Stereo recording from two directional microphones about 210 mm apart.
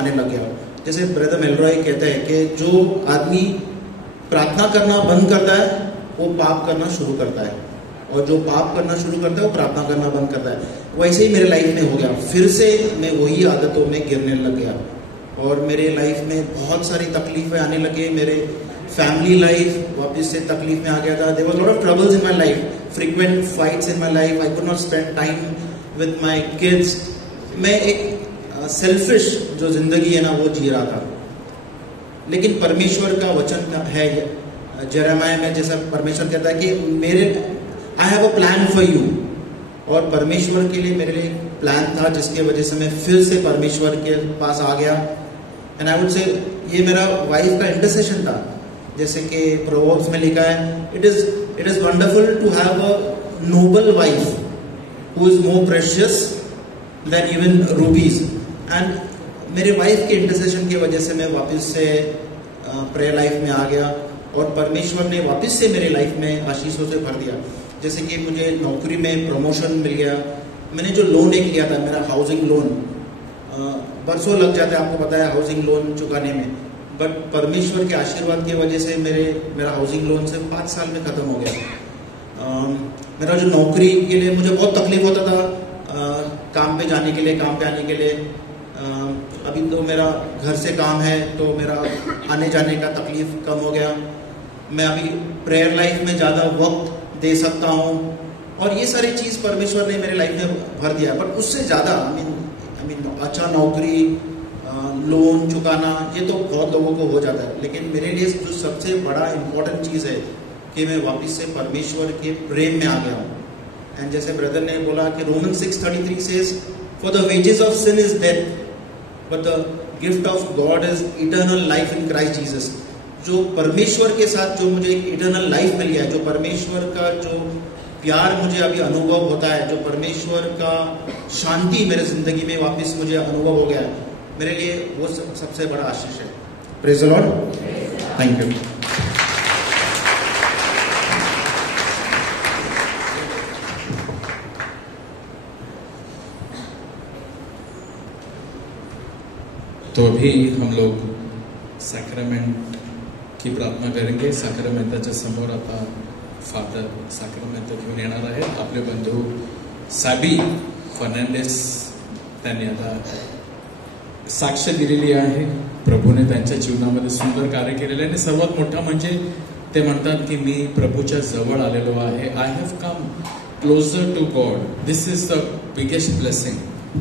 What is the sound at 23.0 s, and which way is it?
A man's voice, 55° right (ahead or behind).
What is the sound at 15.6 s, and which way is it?
A man's voice, 55° right (ahead or behind).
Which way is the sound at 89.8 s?
55° right (ahead or behind).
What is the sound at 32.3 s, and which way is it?
A man's voice, 55° right (ahead or behind).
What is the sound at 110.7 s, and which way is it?
A man's voice, 55° right (ahead or behind).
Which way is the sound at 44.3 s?
55° right (ahead or behind).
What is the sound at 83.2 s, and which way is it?
A man's voice, 55° right (ahead or behind).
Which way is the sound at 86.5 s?
55° right (ahead or behind).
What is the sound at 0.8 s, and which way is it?
A man's voice, 55° right (ahead or behind).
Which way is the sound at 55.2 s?
55° right (ahead or behind).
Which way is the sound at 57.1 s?
55° right (ahead or behind).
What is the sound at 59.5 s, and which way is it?
A man's voice, 55° right (ahead or behind).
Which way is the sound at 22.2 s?
55° right (ahead or behind).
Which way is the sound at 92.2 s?
55° right (ahead or behind).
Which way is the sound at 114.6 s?
55° right (ahead or behind).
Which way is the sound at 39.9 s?
55° right (ahead or behind).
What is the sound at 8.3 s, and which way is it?
A man's voice, 55° right (ahead or behind).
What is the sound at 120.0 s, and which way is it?
A man's voice, 55° right (ahead or behind).